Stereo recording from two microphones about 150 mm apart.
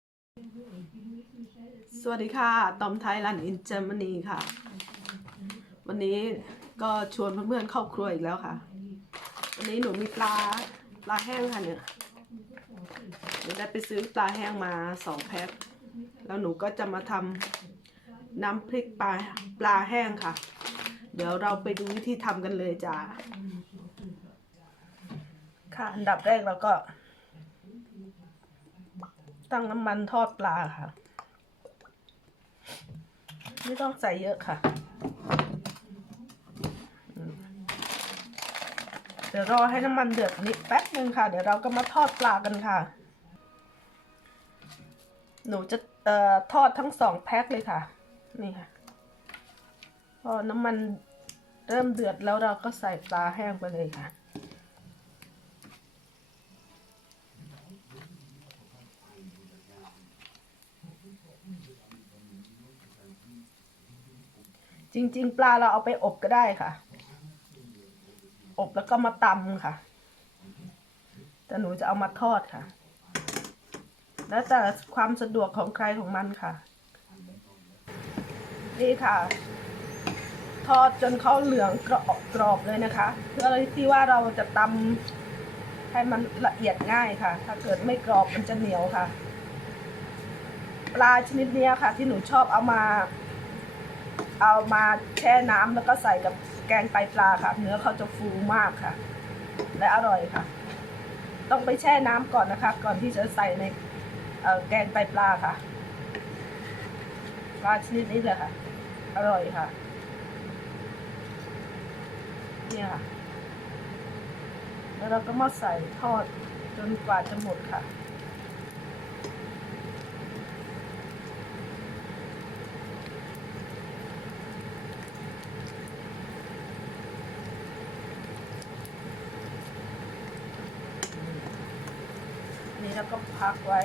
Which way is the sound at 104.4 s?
Centre (ahead or behind).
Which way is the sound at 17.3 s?
15° left (ahead or behind).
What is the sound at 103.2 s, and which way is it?
Speech, 5° right (ahead or behind).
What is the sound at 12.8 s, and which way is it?
A woman's voice, centre (ahead or behind).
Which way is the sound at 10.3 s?
Centre (ahead or behind).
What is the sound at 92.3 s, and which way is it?
Speech, centre (ahead or behind).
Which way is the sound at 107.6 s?
Centre (ahead or behind).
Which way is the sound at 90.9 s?
5° left (ahead or behind).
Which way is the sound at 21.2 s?
5° left (ahead or behind).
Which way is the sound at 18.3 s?
Centre (ahead or behind).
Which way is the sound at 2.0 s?
5° left (ahead or behind).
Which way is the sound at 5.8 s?
Centre (ahead or behind).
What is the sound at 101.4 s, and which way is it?
Speech, centre (ahead or behind).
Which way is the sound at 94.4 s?
5° left (ahead or behind).